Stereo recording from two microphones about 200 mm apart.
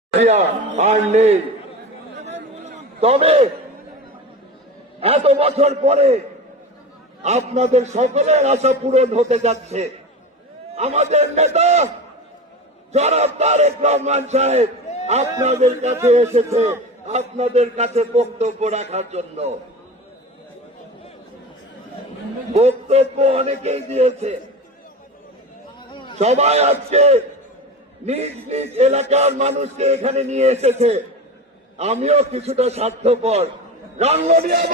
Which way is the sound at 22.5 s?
35° right (ahead or behind).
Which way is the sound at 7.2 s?
35° right (ahead or behind).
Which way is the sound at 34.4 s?
50° right (ahead or behind).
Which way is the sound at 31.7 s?
30° right (ahead or behind).